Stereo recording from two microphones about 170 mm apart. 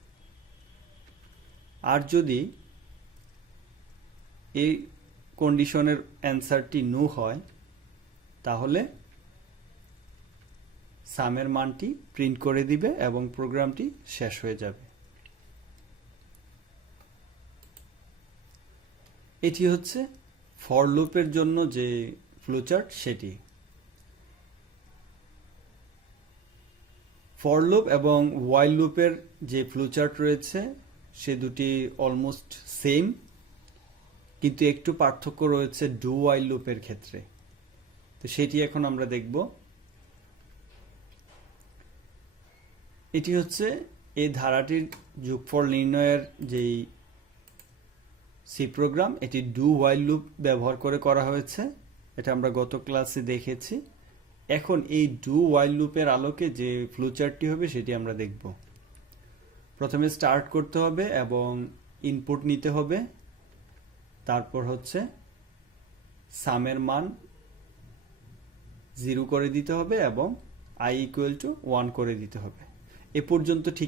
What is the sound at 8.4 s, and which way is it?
Speech, 60° right (ahead or behind).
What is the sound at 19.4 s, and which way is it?
Speech, 60° right (ahead or behind).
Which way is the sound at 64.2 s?
60° right (ahead or behind).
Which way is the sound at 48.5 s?
55° right (ahead or behind).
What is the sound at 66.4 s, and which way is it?
Speech, 60° right (ahead or behind).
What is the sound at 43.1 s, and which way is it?
Speech, 55° right (ahead or behind).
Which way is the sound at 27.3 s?
55° right (ahead or behind).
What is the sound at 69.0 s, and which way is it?
Speech, 60° right (ahead or behind).